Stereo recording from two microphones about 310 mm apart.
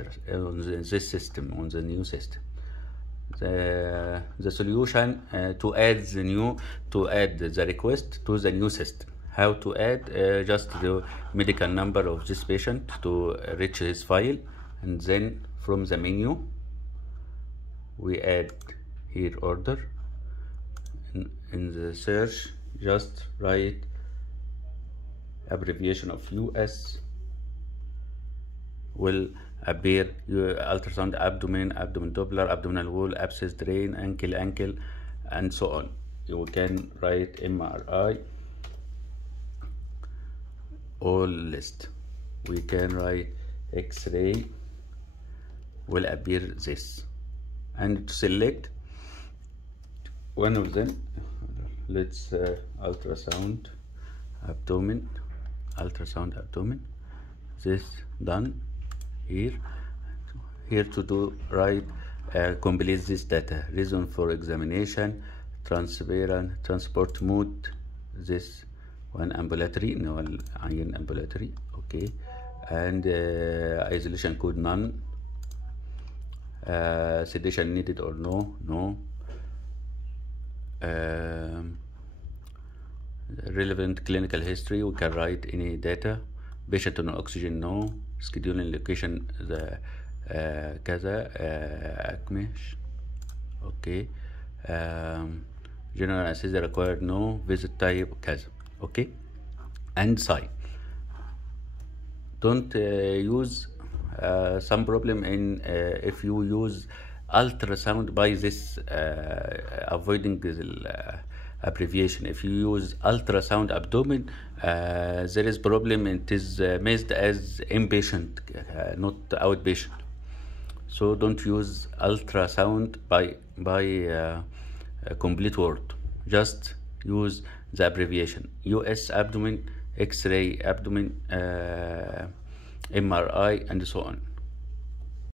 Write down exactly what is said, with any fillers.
on the, this system, on the new system. The, the solution uh, to add the new, to add the request to the new system. How to add uh, just the medical number of this patient to reach his file, and then from the menu we add here order. In, in the search, just write abbreviation of U S, will appear ultrasound abdomen, abdomen Doppler, abdominal wall, abscess, drain, ankle, ankle, and so on. You can write M R I, all list. We can write X-ray, will appear this, and to select one of them. Let's uh, ultrasound abdomen, ultrasound abdomen. This done. Here, here to do right, uh, complete this data. Reason for examination, transparent, transport mode. This one ambulatory, no iron ambulatory, okay, and uh, isolation code none. Uh, sedation needed or no, no. Um, relevant clinical history, we can write any data. Patient on oxygen, no. Scheduling location, the uh, kaza, uh, Akmesh, okay. Um, general anesthesia required, no. Visit type, kaza, okay. And sign. Don't uh, use uh, some problem in uh, if you use ultrasound by this uh, avoiding this uh, abbreviation. If you use ultrasound abdomen, uh, there is problem. It is uh, missed as inpatient, uh, not outpatient. So don't use ultrasound by by uh, a complete word. Just use the abbreviation: U S abdomen, X-ray abdomen, uh, M R I, and so on.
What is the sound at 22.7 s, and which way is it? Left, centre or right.
Speech, centre.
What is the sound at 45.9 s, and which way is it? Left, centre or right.
Speech, centre.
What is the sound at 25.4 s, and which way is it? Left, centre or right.
Speech, centre.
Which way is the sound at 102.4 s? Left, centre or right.
Centre.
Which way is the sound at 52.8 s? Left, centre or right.
Centre.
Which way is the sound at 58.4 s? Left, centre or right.
Centre.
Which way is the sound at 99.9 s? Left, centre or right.
Centre.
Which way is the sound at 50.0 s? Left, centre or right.
Centre.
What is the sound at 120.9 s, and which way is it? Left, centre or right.
Speech, centre.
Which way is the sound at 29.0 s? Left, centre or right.
Centre.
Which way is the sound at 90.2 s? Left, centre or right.
Centre.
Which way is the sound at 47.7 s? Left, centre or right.
Centre.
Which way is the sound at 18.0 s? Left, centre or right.
Centre.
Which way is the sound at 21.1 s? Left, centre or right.
Centre.